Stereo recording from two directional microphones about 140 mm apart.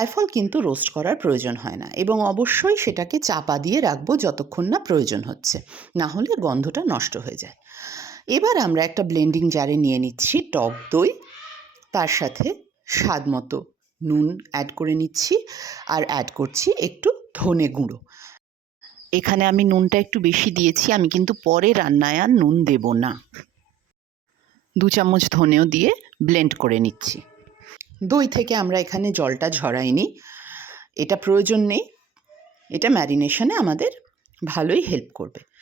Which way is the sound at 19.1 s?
90° right.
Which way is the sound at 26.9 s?
25° right (ahead or behind).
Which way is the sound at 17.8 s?
20° right (ahead or behind).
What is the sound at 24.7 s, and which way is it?
Speech, 65° right (ahead or behind).